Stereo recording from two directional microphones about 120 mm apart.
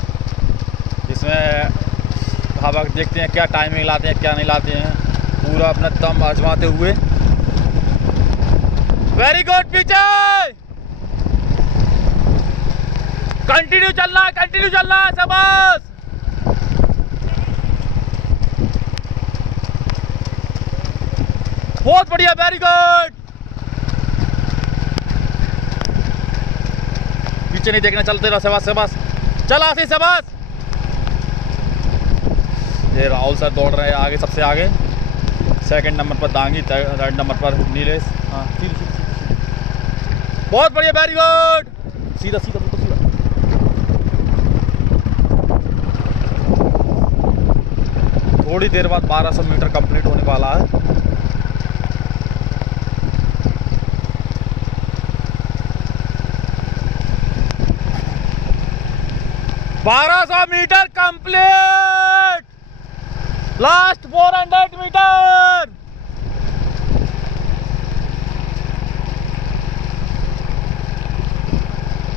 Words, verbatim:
जिसमें हवा देखते हैं क्या टाइमिंग लाते हैं क्या नहीं लाते हैं, पूरा अपना दम आजमाते हुए। वेरी गुड, पीछे कंटिन्यू चलना है, कंटिन्यू चलना है, शाबाश। बहुत बढ़िया, वेरी गुड। पीछे नहीं देखना, चलते रहो, शाबाश शाबाश, चल आशीष शाबाश। ये राहुल सर दौड़ रहे हैं आगे, सबसे आगे। सेकंड नंबर पर दांगी, थर्ड नंबर पर नीलेश। हाँ सीधा सीधा, बहुत बढ़िया, वेरी गुड। सीधा सीधा बिल्कुल सीधा। थोड़ी देर बाद बारह सौ मीटर कंप्लीट होने वाला है। बारह सौ metre complete, last four hundred metre.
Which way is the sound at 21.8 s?
25° left (ahead or behind).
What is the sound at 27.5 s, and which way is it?
Speech, 25° left (ahead or behind).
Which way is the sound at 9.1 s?
25° left (ahead or behind).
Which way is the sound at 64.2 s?
50° left (ahead or behind).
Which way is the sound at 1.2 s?
20° left (ahead or behind).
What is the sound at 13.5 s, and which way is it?
Speech, 20° left (ahead or behind).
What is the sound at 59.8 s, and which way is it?
Speech, 20° left (ahead or behind).